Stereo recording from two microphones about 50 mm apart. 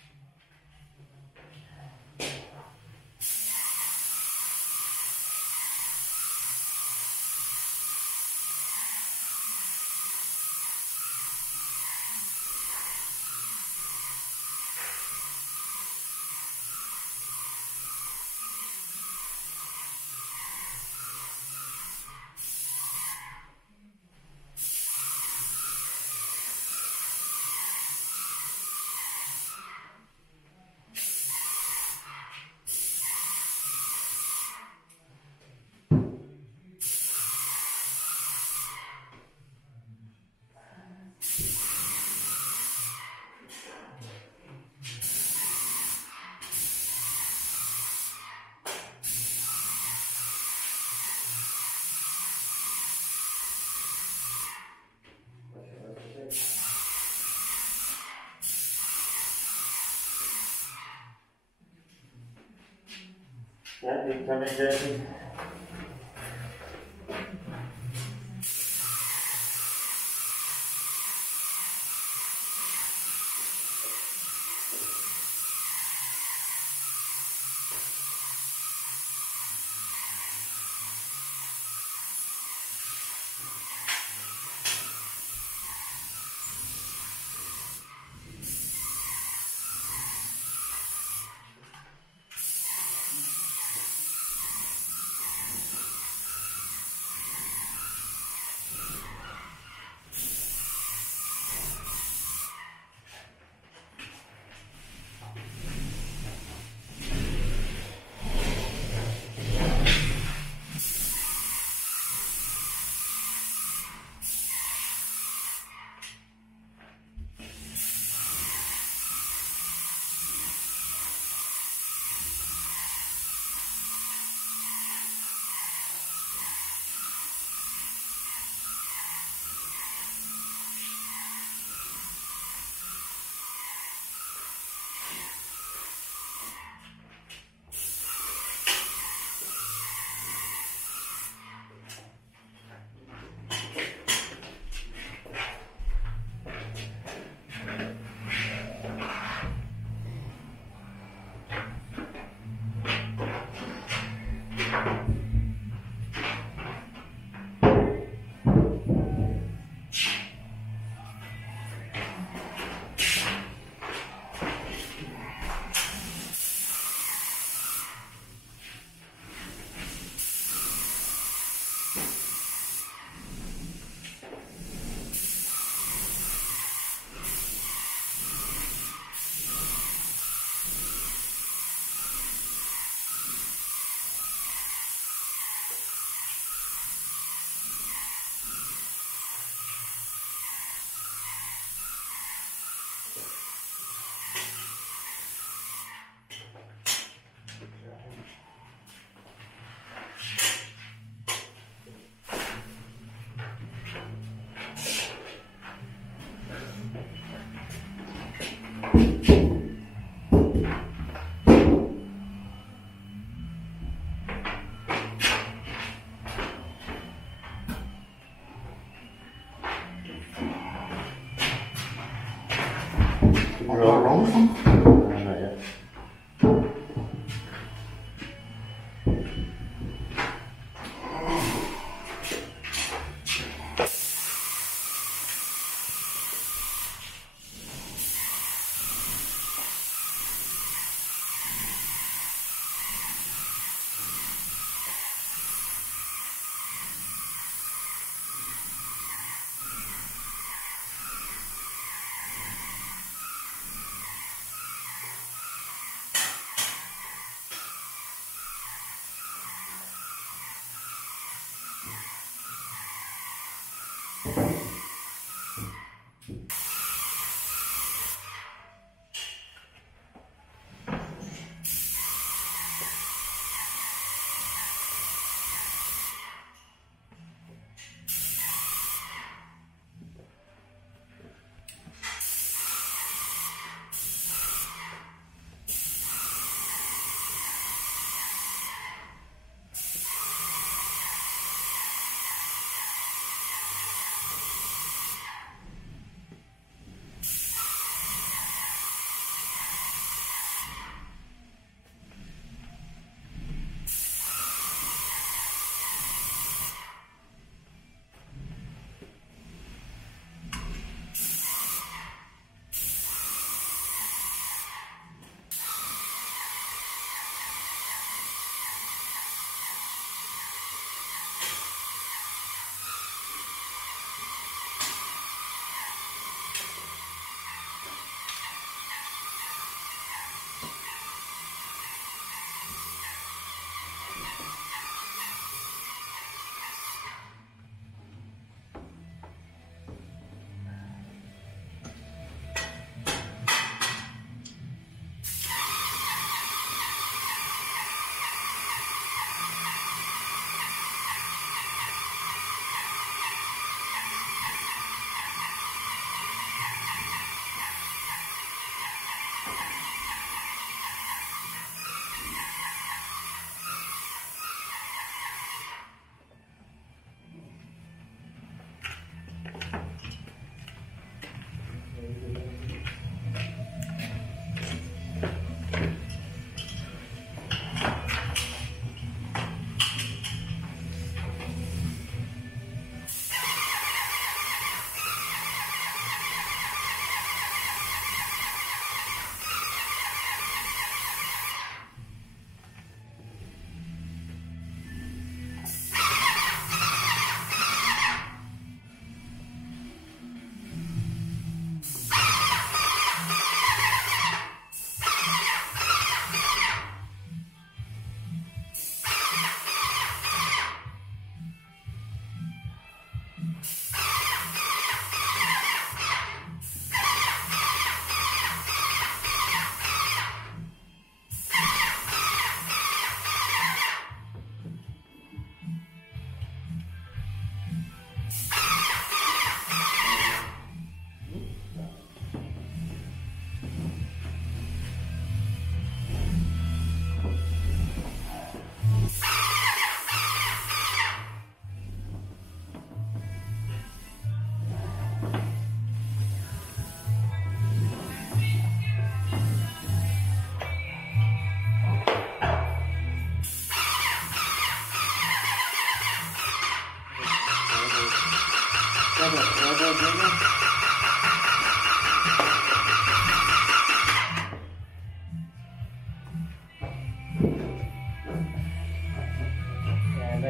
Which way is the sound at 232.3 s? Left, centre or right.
Centre.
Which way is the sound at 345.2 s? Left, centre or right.
Centre.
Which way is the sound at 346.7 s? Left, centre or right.
Centre.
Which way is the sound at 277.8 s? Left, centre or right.
Centre.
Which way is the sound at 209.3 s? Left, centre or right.
Centre.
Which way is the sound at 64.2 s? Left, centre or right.
Centre.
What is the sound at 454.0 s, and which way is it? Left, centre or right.
Vehicle, centre.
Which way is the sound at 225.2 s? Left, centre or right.
Centre.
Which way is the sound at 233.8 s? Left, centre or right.
Centre.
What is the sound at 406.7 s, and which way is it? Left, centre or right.
Squeak, centre.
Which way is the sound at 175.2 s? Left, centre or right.
Centre.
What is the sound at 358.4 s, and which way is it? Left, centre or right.
Vehicle, centre.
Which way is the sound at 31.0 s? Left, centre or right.
Centre.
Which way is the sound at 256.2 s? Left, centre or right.
Centre.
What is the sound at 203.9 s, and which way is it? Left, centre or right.
Music, centre.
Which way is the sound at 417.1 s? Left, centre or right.
Centre.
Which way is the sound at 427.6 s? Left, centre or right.
Centre.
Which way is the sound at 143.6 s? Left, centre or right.
Centre.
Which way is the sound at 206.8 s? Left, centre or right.
Centre.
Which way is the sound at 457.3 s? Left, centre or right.
Right.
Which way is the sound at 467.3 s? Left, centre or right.
Centre.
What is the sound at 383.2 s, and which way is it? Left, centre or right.
Vehicle, centre.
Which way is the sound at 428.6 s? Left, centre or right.
Right.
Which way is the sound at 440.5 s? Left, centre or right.
Centre.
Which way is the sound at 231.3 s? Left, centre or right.
Centre.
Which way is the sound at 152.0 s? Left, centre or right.
Centre.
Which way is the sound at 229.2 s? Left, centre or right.
Centre.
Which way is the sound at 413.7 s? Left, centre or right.
Centre.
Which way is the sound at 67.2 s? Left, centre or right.
Centre.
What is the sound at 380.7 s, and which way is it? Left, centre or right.
Music, centre.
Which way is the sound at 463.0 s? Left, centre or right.
Centre.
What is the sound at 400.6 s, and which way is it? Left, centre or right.
Music, centre.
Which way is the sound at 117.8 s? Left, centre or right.
Centre.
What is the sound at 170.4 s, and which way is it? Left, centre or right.
Vehicle, centre.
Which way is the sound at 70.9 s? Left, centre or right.
Centre.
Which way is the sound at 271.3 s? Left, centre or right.
Centre.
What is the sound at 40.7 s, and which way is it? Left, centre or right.
Spray, centre.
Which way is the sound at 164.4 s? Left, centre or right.
Centre.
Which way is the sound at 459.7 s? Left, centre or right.
Centre.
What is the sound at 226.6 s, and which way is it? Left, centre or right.
Music, centre.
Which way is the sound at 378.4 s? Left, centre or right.
Centre.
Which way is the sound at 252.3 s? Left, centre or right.
Centre.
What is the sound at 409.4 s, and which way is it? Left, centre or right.
Vehicle, centre.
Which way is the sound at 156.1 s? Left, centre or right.
Centre.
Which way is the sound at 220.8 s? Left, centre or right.
Centre.